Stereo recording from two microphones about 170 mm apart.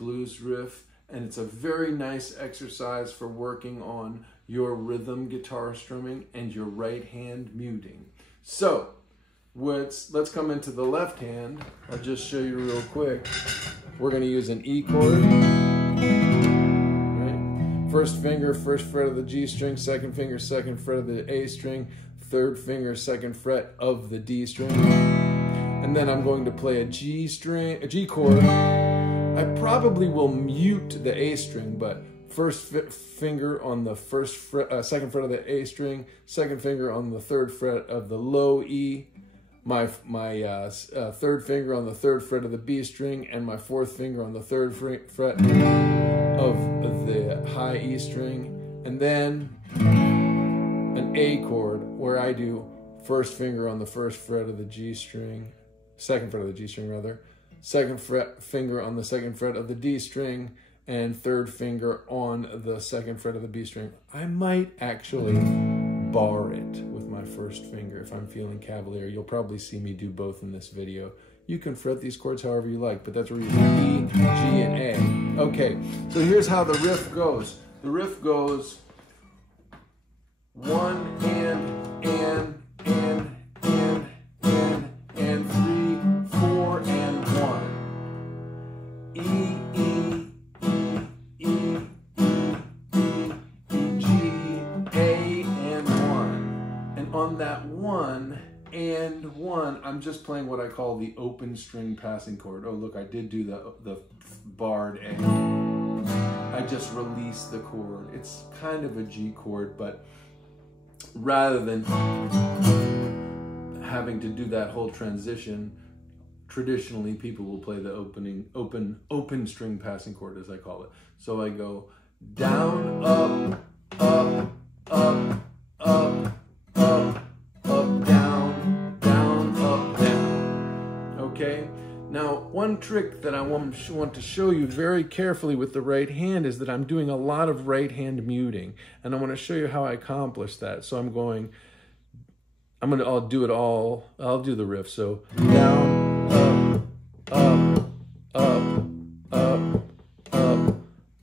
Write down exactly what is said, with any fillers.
blues riff, and it's a very nice exercise for working on your rhythm guitar strumming and your right hand muting. So let's, let's come into the left hand. I'll just show you real quick. We're going to use an E chord. Right? First finger, first fret of the G string, second finger, second fret of the A string, third finger, second fret of the D string. And then I'm going to play a G string, a G chord. I probably will mute the A string, but first finger on the first fret, uh, second fret of the A string, second finger on the third fret of the low E, my my uh, uh, third finger on the third fret of the B string, and my fourth finger on the third fret of the high E string, and then an A chord where I do first finger on the first fret of the G string, second fret of the G string rather, second fret finger on the second fret of the D string, and third finger on the second fret of the B string. I might actually bar it with my first finger if I'm feeling cavalier. You'll probably see me do both in this video. You can fret these chords however you like, but that's where you do E, G, and A. Okay, so here's how the riff goes. The riff goes one, and, and, and, and, and, and, three, four, and one. E, E, E, E, E, E, E, G, A, and one. And on that one and one, I'm just playing what I call the open string passing chord. Oh, look, I did do the, the barred A. I just released the chord. It's kind of a G chord, but rather than having to do that whole transition, traditionally people will play the opening open open string passing chord, as I call it. So I go down, up, up, up, up, up, up, down, down, up, down. Okay? Now, one trick that I want to show you very carefully with the right hand is that I'm doing a lot of right hand muting, and I want to show you how I accomplish that. So I'm going, I'm going to, I'll do it all, I'll do the riff. So down, up, up, up, up, up,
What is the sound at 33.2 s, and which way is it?
Speech, 40° left (ahead or behind).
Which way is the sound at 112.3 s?
20° left (ahead or behind).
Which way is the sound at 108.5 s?
10° left (ahead or behind).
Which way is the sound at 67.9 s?
40° left (ahead or behind).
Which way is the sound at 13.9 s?
30° left (ahead or behind).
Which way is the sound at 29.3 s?
40° left (ahead or behind).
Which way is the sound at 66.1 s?
40° left (ahead or behind).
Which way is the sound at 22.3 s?
40° left (ahead or behind).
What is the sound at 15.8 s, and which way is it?
Music, 40° left (ahead or behind).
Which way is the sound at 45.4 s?
55° left (ahead or behind).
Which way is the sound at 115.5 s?
15° left (ahead or behind).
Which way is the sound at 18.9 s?
40° left (ahead or behind).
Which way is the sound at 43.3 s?
40° left (ahead or behind).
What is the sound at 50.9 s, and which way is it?
Speech, 40° left (ahead or behind).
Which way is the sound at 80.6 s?
5° left (ahead or behind).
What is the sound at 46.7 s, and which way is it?
Music, 40° left (ahead or behind).